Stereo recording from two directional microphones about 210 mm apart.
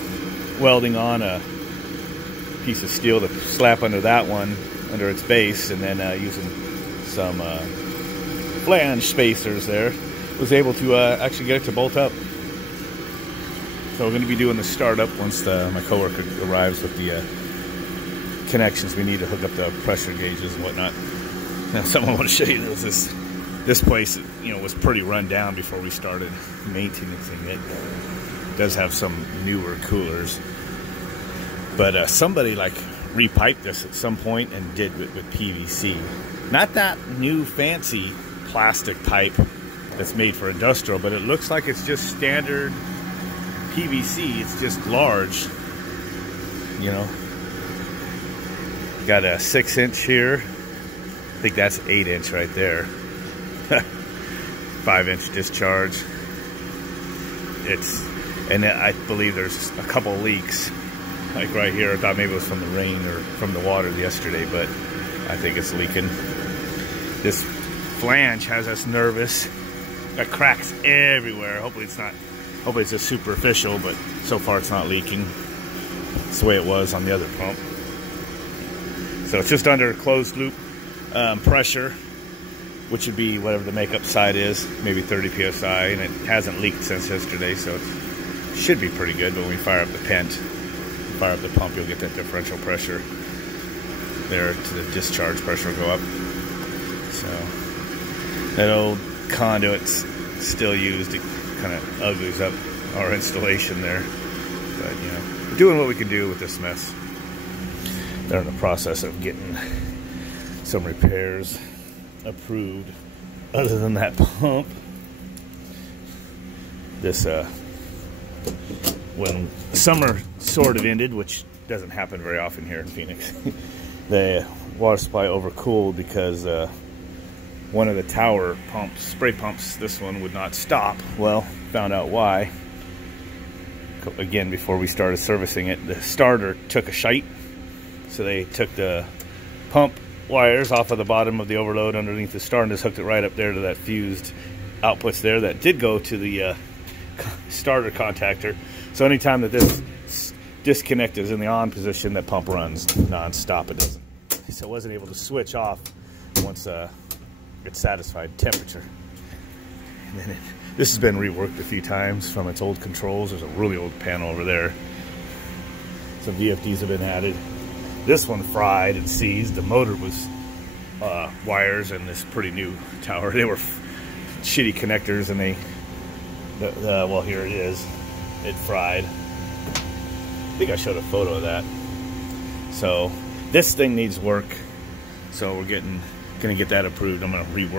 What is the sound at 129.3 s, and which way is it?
Speech, centre (ahead or behind).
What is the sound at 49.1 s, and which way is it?
Speech, 15° left (ahead or behind).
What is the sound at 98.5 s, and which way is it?
Speech, 20° left (ahead or behind).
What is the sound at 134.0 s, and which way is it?
Speech, 10° left (ahead or behind).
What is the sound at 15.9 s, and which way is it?
Speech, 25° left (ahead or behind).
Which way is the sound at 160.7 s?
20° left (ahead or behind).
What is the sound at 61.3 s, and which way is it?
Speech, 5° left (ahead or behind).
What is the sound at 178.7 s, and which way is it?
Speech, centre (ahead or behind).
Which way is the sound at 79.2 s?
10° left (ahead or behind).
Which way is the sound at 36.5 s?
20° left (ahead or behind).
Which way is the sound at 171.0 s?
5° right (ahead or behind).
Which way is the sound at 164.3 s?
Centre (ahead or behind).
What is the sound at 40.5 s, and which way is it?
Speech, 25° left (ahead or behind).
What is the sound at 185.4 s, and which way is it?
Speech, 15° left (ahead or behind).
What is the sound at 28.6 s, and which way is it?
Speech, 35° left (ahead or behind).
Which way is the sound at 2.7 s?
5° left (ahead or behind).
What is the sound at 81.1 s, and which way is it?
Speech, 30° left (ahead or behind).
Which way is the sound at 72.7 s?
25° left (ahead or behind).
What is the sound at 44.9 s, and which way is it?
Speech, 25° left (ahead or behind).